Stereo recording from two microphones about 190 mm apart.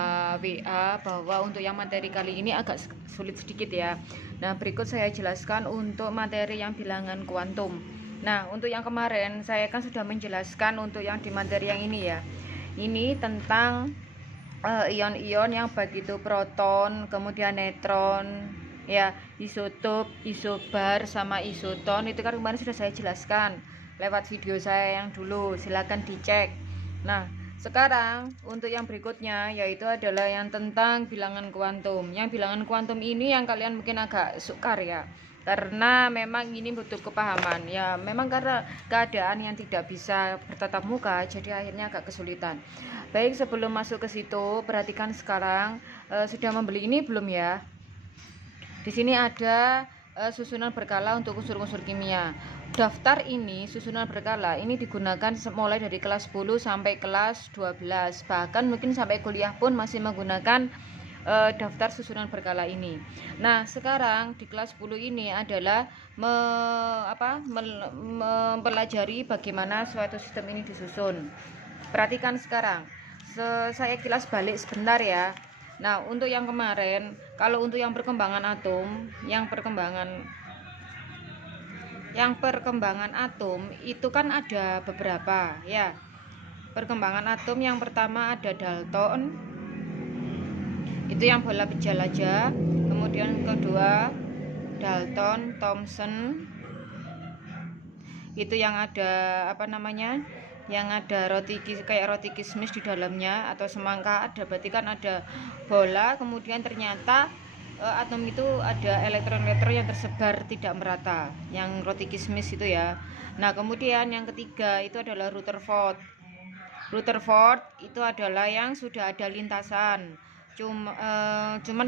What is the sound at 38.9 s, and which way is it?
A woman's voice, 10° right (ahead or behind).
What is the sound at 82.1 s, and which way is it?
A woman's voice, 35° right (ahead or behind).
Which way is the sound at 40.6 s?
10° right (ahead or behind).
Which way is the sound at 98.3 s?
35° right (ahead or behind).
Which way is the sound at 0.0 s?
35° right (ahead or behind).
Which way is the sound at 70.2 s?
15° left (ahead or behind).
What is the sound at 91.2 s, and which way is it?
A woman's voice, 35° right (ahead or behind).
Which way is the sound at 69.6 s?
10° right (ahead or behind).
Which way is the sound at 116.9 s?
40° right (ahead or behind).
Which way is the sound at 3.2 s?
10° right (ahead or behind).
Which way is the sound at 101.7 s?
35° right (ahead or behind).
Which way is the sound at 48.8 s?
10° right (ahead or behind).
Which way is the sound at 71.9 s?
10° right (ahead or behind).